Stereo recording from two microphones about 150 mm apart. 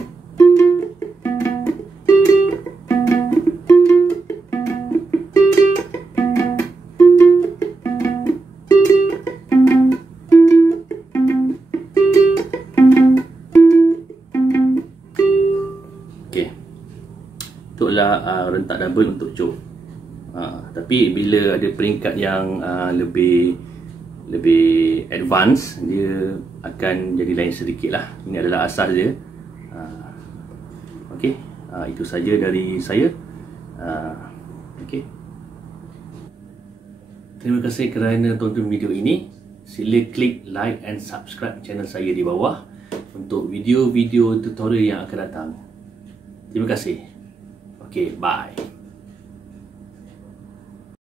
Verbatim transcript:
Itulah uh, rentak double untuk choke. Uh, tapi bila ada peringkat yang uh, lebih lebih advance, dia akan jadi lain sedikit lah. Ini adalah asas dia. Uh, Okey, uh, itu saja dari saya. Uh, Okey. Terima kasih kerana tonton video ini. Sila klik like and subscribe channel saya di bawah untuk video-video tutorial yang akan datang. Terima kasih. Okay, bye.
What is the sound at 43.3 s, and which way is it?
Speech, 5° left (ahead or behind).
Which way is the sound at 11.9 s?
20° left (ahead or behind).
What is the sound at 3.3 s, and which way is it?
Music, 20° left (ahead or behind).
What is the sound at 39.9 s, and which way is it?
Speech, 5° left (ahead or behind).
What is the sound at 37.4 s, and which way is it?
Speech, 5° left (ahead or behind).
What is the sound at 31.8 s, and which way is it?
Speech, 15° left (ahead or behind).